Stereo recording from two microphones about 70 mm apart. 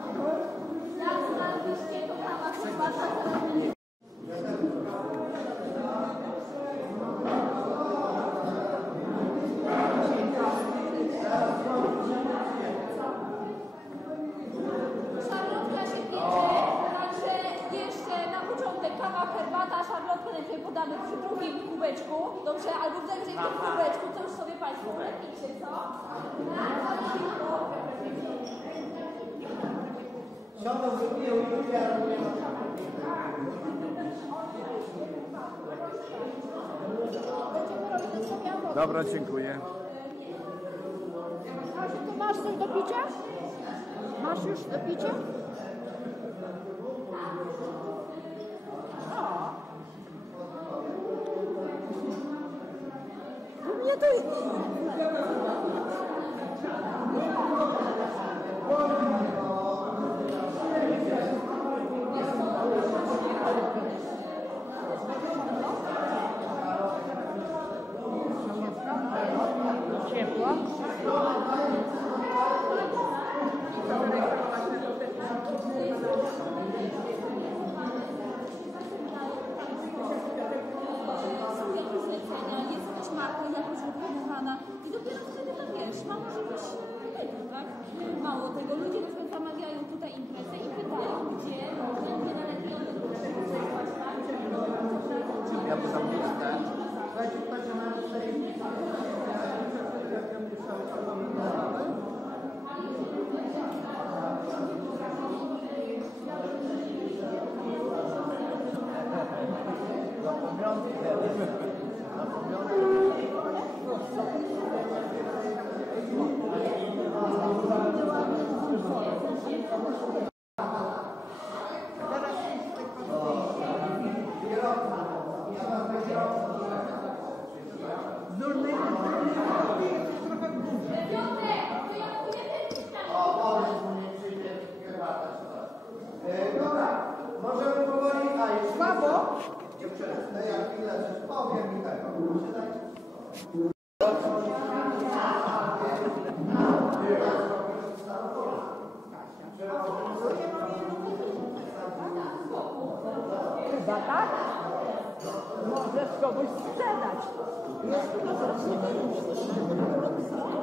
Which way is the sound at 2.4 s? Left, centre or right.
Right.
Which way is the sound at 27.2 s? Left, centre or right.
Centre.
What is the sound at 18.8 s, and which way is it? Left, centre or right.
Chatter, right.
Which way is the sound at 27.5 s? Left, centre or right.
Right.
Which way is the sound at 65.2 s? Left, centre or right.
Right.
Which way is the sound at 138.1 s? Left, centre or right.
Centre.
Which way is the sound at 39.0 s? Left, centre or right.
Right.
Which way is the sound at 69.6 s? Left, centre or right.
Centre.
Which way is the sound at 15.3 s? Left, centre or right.
Right.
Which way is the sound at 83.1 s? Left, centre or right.
Right.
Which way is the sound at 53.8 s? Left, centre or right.
Right.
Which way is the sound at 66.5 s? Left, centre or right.
Centre.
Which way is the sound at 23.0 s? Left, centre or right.
Right.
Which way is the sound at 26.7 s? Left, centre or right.
Centre.